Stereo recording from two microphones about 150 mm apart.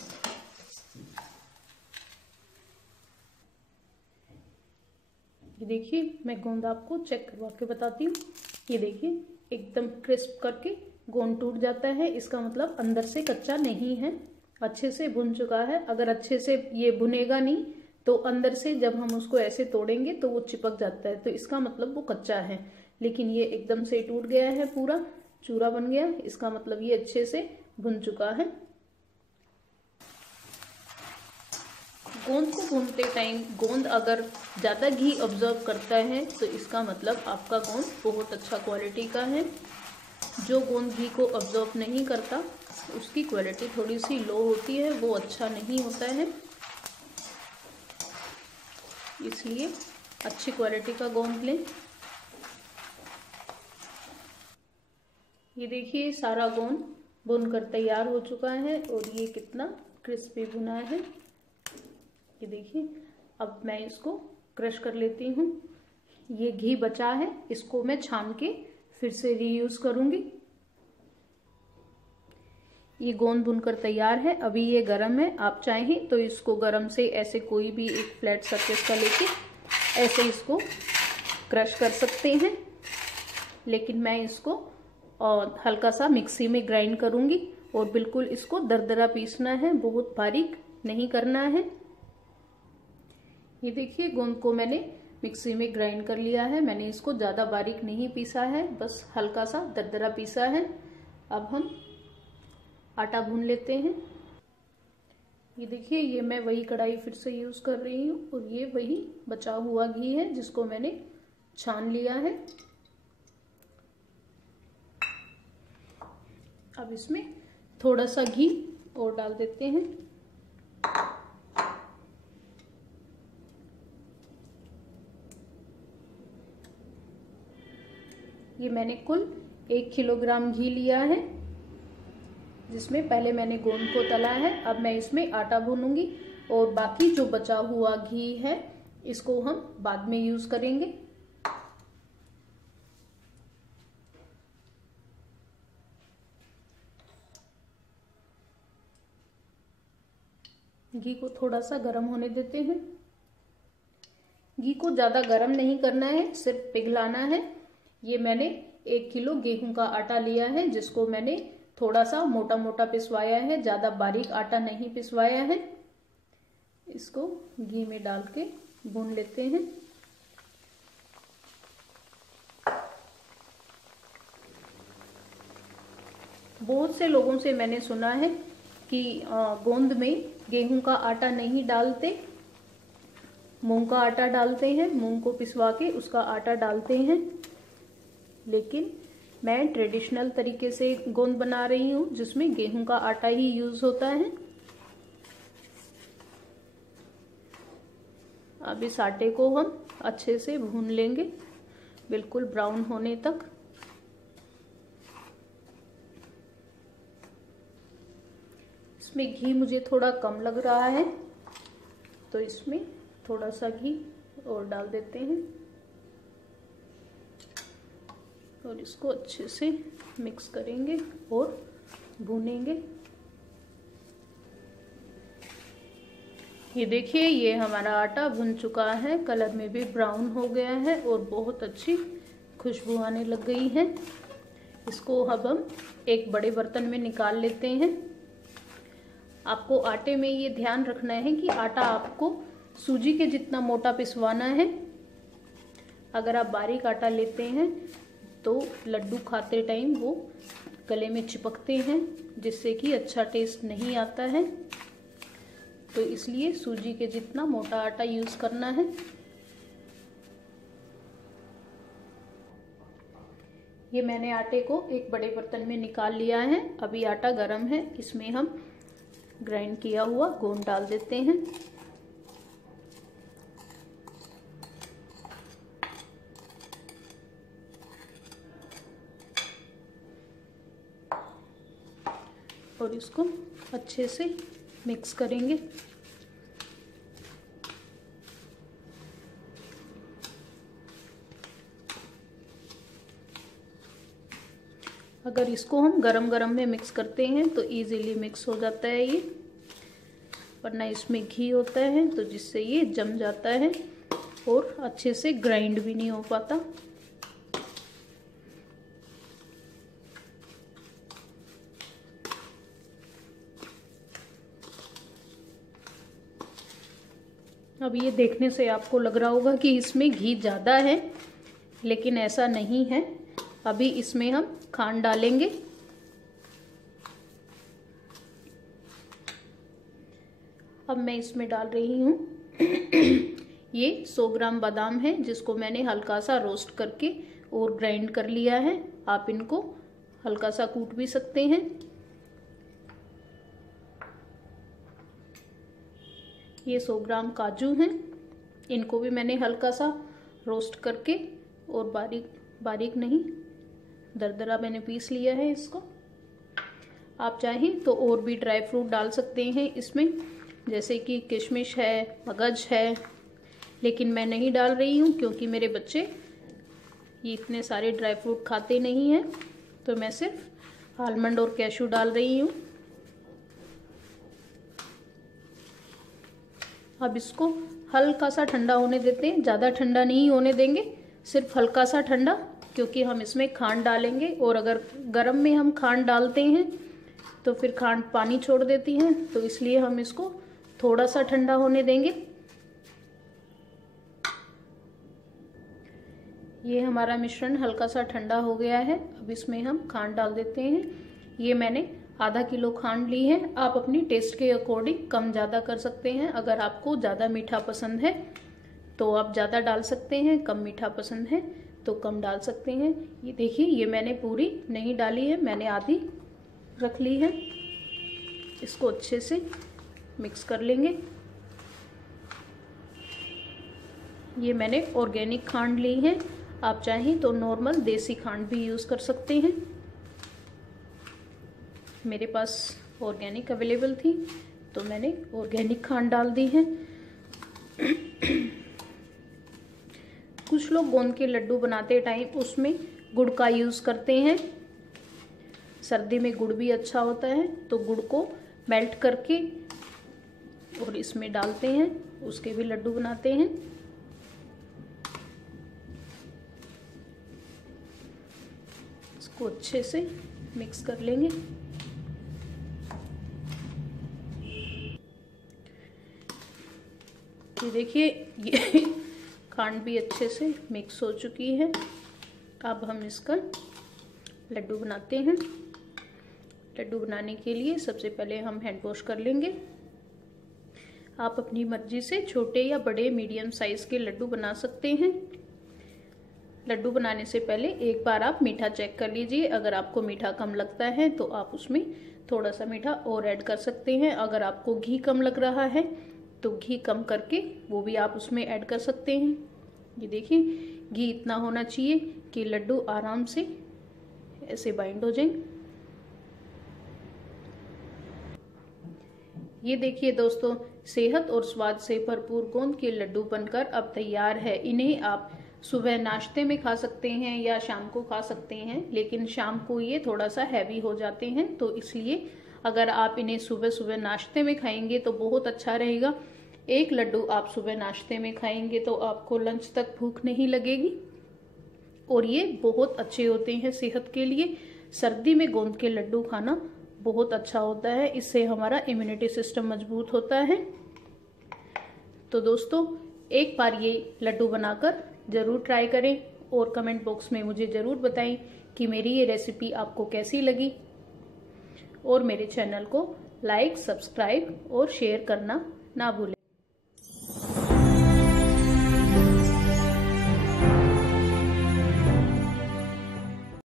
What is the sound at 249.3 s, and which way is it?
A woman's voice, 5° right (ahead or behind).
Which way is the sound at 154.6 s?
20° right (ahead or behind).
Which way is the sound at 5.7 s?
10° right (ahead or behind).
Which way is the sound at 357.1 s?
Centre (ahead or behind).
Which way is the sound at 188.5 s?
15° right (ahead or behind).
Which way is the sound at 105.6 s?
20° right (ahead or behind).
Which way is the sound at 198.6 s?
10° right (ahead or behind).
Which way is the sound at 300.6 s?
5° left (ahead or behind).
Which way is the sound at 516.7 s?
5° left (ahead or behind).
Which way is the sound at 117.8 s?
30° right (ahead or behind).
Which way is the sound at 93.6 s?
20° right (ahead or behind).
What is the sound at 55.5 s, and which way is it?
A woman's voice, 10° right (ahead or behind).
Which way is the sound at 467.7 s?
Centre (ahead or behind).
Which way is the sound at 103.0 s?
15° right (ahead or behind).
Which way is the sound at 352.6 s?
5° right (ahead or behind).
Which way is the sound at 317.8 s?
5° right (ahead or behind).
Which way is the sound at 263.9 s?
15° left (ahead or behind).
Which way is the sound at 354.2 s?
5° right (ahead or behind).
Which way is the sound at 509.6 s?
Centre (ahead or behind).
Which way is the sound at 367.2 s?
Centre (ahead or behind).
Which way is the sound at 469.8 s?
Centre (ahead or behind).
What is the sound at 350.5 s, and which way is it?
A woman's voice, centre (ahead or behind).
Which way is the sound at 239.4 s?
10° right (ahead or behind).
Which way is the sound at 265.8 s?
5° left (ahead or behind).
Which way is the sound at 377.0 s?
Centre (ahead or behind).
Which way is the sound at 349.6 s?
25° right (ahead or behind).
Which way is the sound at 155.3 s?
25° right (ahead or behind).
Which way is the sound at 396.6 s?
10° left (ahead or behind).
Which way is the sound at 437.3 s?
10° left (ahead or behind).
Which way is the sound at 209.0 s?
15° right (ahead or behind).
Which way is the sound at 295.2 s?
Centre (ahead or behind).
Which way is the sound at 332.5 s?
10° left (ahead or behind).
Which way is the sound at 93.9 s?
20° right (ahead or behind).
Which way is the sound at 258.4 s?
5° right (ahead or behind).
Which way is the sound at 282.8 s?
5° left (ahead or behind).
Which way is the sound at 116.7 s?
15° right (ahead or behind).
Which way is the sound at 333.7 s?
5° right (ahead or behind).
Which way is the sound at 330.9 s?
Centre (ahead or behind).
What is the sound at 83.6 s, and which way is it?
A woman's voice, 15° right (ahead or behind).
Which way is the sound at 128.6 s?
20° right (ahead or behind).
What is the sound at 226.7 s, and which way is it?
A woman's voice, centre (ahead or behind).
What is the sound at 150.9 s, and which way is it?
A woman's voice, 15° right (ahead or behind).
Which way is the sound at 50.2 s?
5° right (ahead or behind).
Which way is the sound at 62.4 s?
15° right (ahead or behind).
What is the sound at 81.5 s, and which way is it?
A woman's voice, 15° right (ahead or behind).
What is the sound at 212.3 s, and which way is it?
A woman's voice, 20° right (ahead or behind).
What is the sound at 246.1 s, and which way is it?
A woman's voice, 5° right (ahead or behind).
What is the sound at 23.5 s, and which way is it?
A woman's voice, 15° right (ahead or behind).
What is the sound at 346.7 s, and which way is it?
A woman's voice, 5° right (ahead or behind).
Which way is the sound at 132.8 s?
20° right (ahead or behind).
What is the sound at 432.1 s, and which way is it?
A woman's voice, centre (ahead or behind).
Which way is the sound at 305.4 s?
Centre (ahead or behind).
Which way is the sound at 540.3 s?
10° right (ahead or behind).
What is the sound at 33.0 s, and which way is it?
A woman's voice, 5° right (ahead or behind).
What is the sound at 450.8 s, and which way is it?
Speech, 5° left (ahead or behind).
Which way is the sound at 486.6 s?
Centre (ahead or behind).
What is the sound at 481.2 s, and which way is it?
A woman's voice, 5° left (ahead or behind).